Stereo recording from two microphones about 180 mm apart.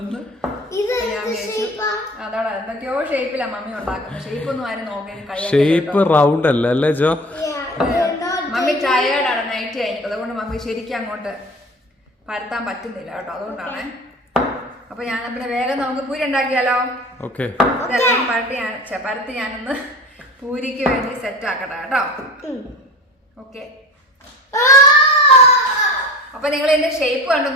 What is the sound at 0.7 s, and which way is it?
Hands, 15° left (ahead or behind).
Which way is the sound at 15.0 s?
5° right (ahead or behind).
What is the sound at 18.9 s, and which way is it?
A woman's voice, 5° right (ahead or behind).